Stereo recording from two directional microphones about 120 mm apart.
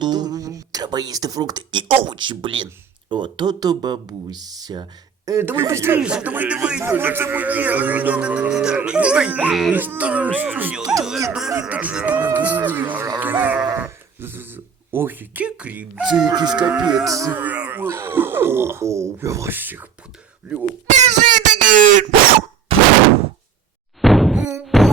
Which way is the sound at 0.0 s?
35° right (ahead or behind).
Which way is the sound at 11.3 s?
5° right (ahead or behind).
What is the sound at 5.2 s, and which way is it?
Speech, 25° right (ahead or behind).